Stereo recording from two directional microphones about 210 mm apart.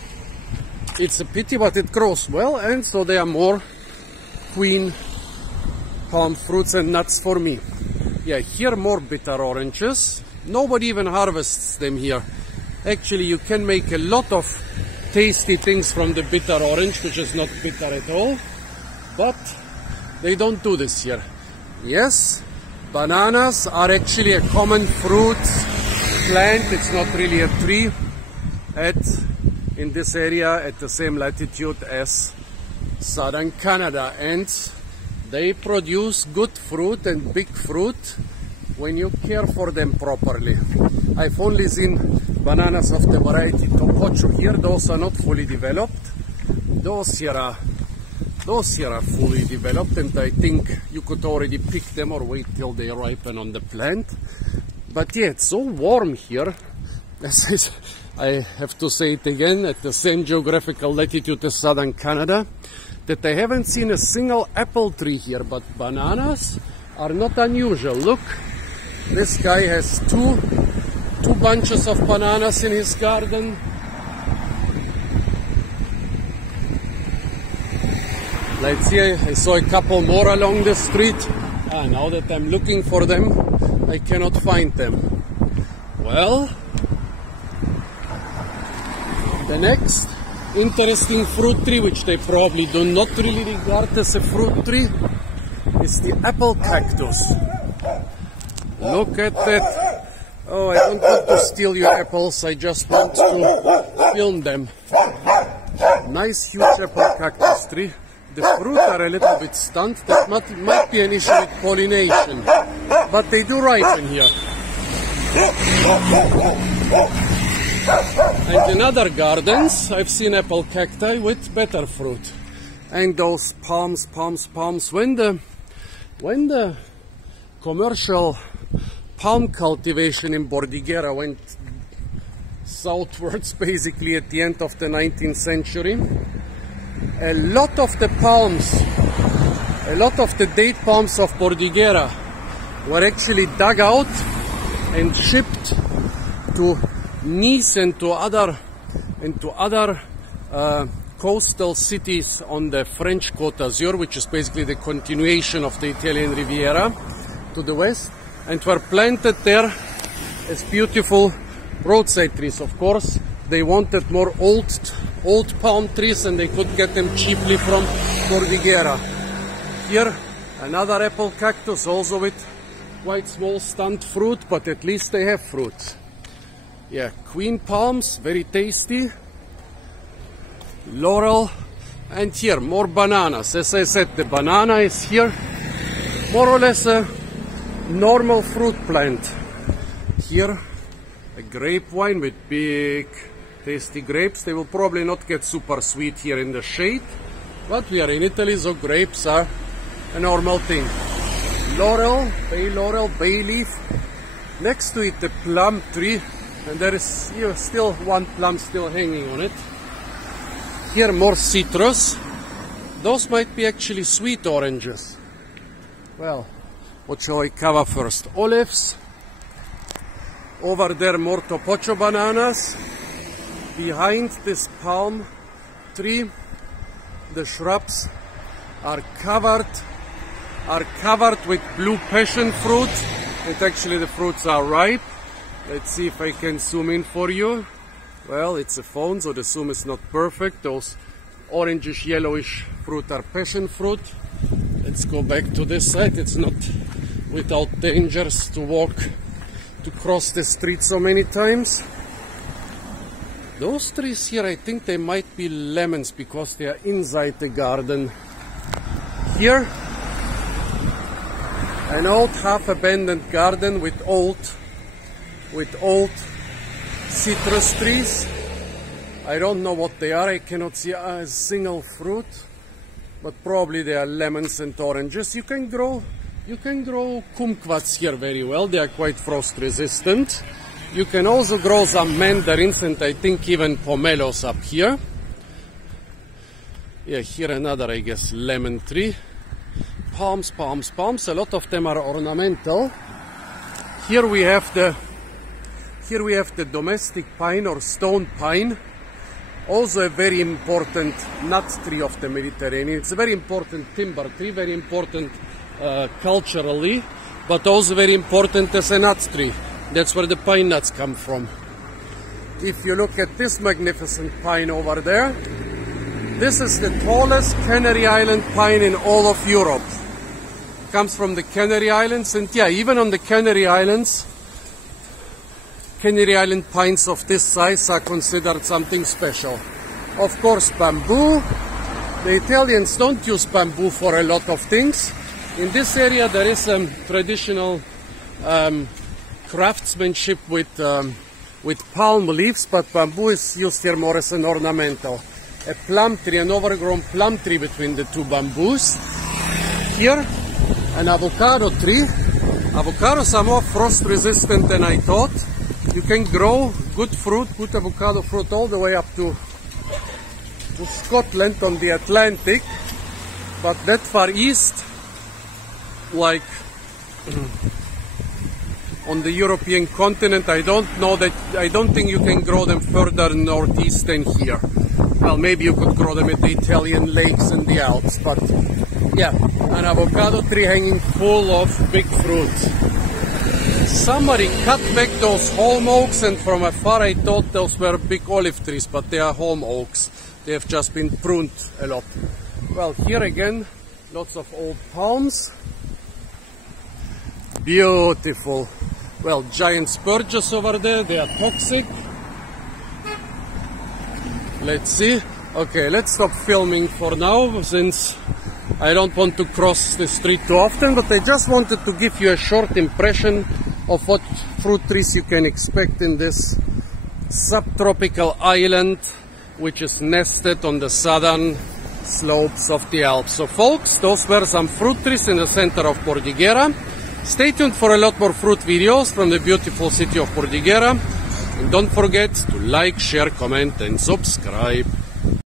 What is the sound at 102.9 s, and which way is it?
Speech, 25° left (ahead or behind).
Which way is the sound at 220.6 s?
10° right (ahead or behind).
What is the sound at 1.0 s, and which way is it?
Speech, 20° right (ahead or behind).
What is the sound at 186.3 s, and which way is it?
Speech, centre (ahead or behind).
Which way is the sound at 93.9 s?
10° left (ahead or behind).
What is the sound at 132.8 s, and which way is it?
Speech, 20° right (ahead or behind).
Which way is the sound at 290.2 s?
Centre (ahead or behind).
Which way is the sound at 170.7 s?
10° right (ahead or behind).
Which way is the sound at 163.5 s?
15° right (ahead or behind).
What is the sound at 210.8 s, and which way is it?
Speech, 15° right (ahead or behind).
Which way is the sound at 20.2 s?
25° right (ahead or behind).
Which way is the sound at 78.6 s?
15° right (ahead or behind).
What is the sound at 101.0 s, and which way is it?
Speech, centre (ahead or behind).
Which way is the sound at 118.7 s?
30° right (ahead or behind).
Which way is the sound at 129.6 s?
20° right (ahead or behind).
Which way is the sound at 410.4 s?
10° right (ahead or behind).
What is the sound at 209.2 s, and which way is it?
Speech, 35° right (ahead or behind).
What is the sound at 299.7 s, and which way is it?
Speech, 10° right (ahead or behind).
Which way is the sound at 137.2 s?
15° right (ahead or behind).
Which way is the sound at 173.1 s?
25° right (ahead or behind).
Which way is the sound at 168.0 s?
45° right (ahead or behind).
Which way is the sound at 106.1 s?
15° right (ahead or behind).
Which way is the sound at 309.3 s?
25° right (ahead or behind).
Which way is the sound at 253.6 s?
5° left (ahead or behind).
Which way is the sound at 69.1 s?
15° right (ahead or behind).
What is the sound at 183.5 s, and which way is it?
Speech, 10° right (ahead or behind).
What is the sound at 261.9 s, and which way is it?
Speech, 10° right (ahead or behind).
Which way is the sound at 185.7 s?
55° right (ahead or behind).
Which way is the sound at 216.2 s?
15° left (ahead or behind).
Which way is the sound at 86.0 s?
30° right (ahead or behind).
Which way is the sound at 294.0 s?
Centre (ahead or behind).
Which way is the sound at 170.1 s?
60° right (ahead or behind).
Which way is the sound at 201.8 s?
15° right (ahead or behind).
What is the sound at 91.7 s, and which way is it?
Speech, 40° left (ahead or behind).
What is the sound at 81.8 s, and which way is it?
Speech, 35° right (ahead or behind).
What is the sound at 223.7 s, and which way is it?
Speech, 10° right (ahead or behind).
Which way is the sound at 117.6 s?
55° right (ahead or behind).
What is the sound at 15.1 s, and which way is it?
Speech, 10° right (ahead or behind).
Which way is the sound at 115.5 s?
50° right (ahead or behind).